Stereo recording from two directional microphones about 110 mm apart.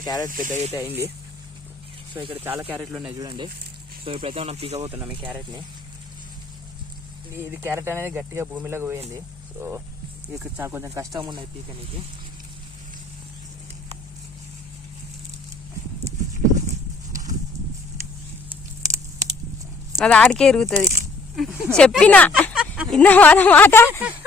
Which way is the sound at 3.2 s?
50° right (ahead or behind).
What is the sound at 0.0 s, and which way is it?
Speech, 35° left (ahead or behind).